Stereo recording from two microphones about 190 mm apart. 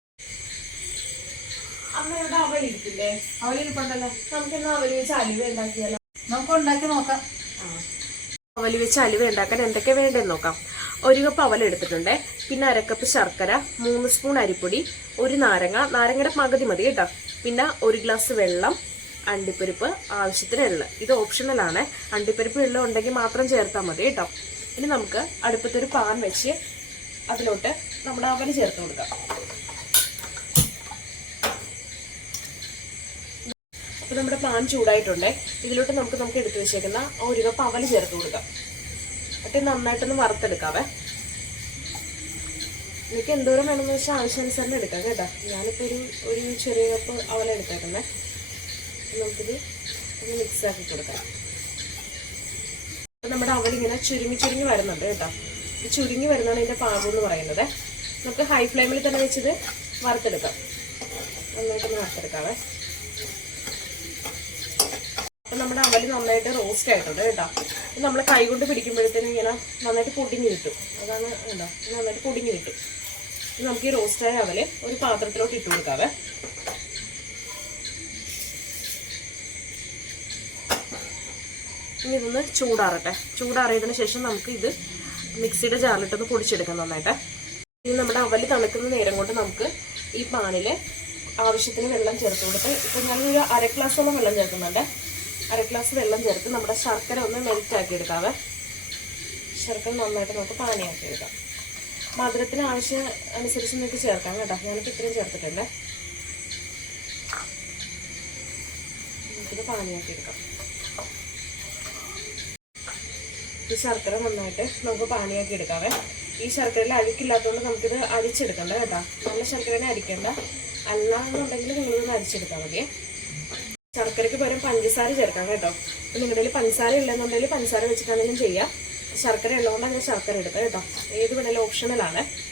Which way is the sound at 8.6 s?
15° left (ahead or behind).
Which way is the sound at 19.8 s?
15° left (ahead or behind).